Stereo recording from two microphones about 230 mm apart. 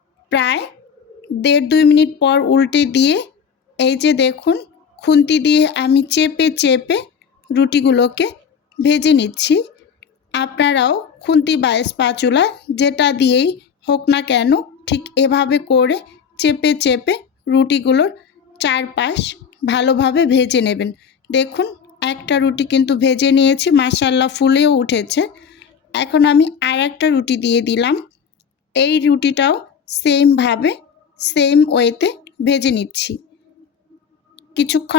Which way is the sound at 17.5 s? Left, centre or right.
Left.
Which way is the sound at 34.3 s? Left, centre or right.
Left.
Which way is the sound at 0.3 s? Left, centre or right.
Left.